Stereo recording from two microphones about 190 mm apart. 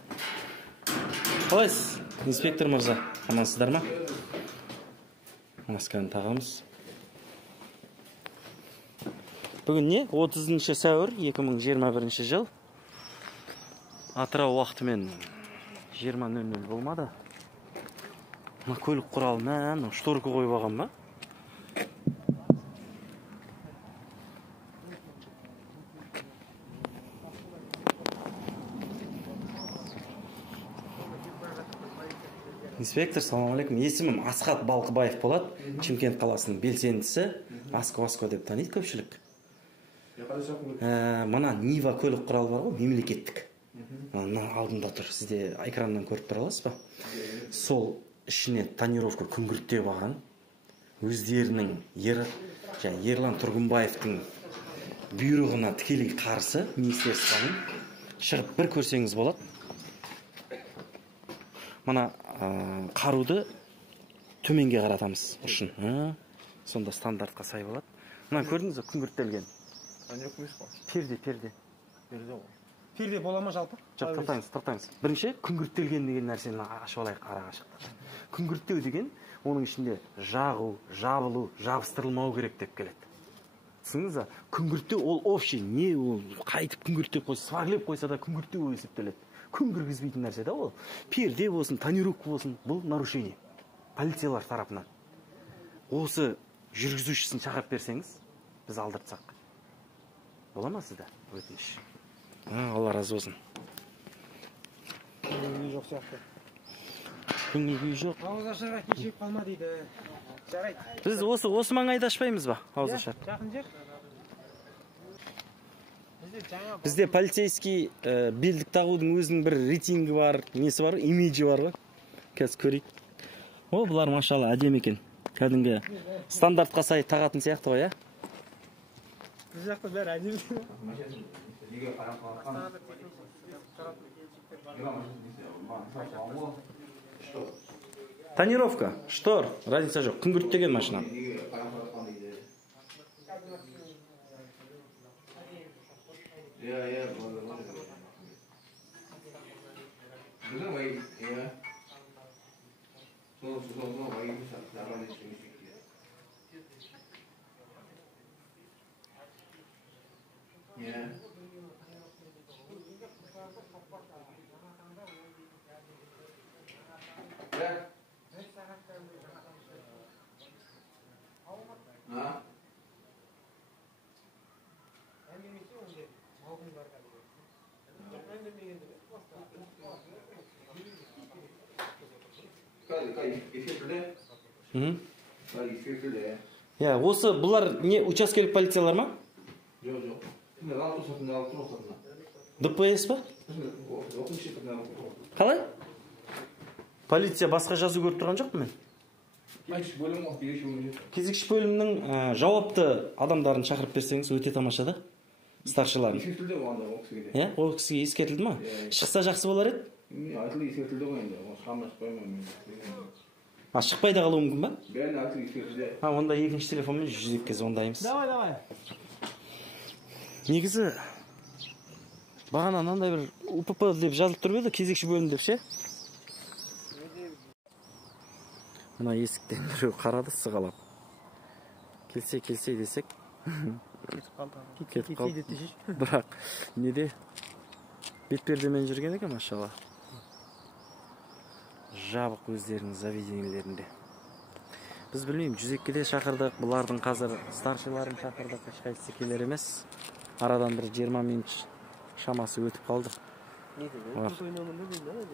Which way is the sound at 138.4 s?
15° right (ahead or behind).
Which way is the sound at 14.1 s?
5° left (ahead or behind).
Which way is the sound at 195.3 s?
50° right (ahead or behind).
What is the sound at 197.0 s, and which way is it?
A man's voice, 15° right (ahead or behind).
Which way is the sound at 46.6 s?
65° right (ahead or behind).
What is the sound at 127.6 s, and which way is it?
Speech, 60° right (ahead or behind).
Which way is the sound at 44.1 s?
60° right (ahead or behind).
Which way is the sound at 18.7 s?
15° right (ahead or behind).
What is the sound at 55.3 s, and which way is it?
Speech, 55° right (ahead or behind).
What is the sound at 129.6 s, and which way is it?
Speech, 20° right (ahead or behind).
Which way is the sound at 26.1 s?
60° left (ahead or behind).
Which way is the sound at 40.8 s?
65° right (ahead or behind).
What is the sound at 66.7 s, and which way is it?
Speech, 30° right (ahead or behind).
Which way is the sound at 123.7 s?
30° right (ahead or behind).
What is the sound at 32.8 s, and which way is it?
A man's voice, 50° right (ahead or behind).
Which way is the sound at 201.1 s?
25° right (ahead or behind).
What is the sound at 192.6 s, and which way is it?
Speech, 30° right (ahead or behind).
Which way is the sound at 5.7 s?
45° right (ahead or behind).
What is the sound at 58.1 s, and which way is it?
Speech, 55° right (ahead or behind).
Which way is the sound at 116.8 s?
60° right (ahead or behind).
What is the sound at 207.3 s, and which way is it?
Speech, 30° right (ahead or behind).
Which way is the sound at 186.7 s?
20° right (ahead or behind).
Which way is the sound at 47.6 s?
85° right.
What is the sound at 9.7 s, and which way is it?
Speech, 30° right (ahead or behind).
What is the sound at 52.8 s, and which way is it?
Speech, 75° right (ahead or behind).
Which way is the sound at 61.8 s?
45° right (ahead or behind).